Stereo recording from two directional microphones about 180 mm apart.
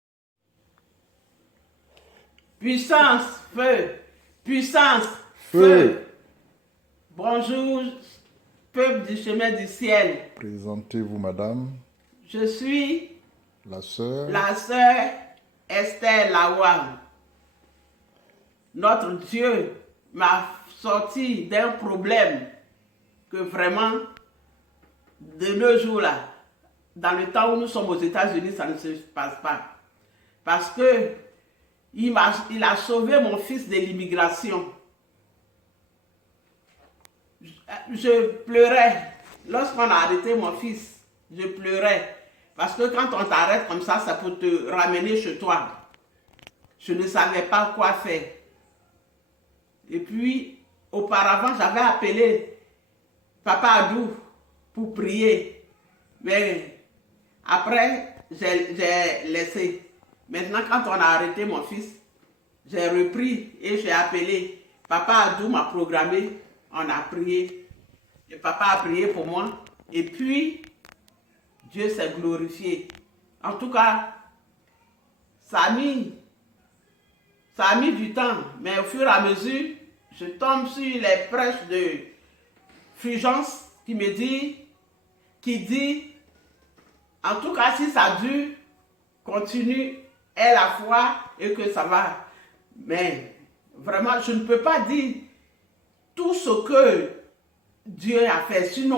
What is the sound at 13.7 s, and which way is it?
Speech, 20° right (ahead or behind).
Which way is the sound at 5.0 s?
20° right (ahead or behind).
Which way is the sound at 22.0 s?
Centre (ahead or behind).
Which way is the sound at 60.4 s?
Centre (ahead or behind).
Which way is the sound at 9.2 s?
Centre (ahead or behind).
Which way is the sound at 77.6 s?
Centre (ahead or behind).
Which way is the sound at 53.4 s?
Centre (ahead or behind).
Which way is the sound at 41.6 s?
Centre (ahead or behind).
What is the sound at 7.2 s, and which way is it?
Speech, centre (ahead or behind).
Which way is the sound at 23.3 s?
Centre (ahead or behind).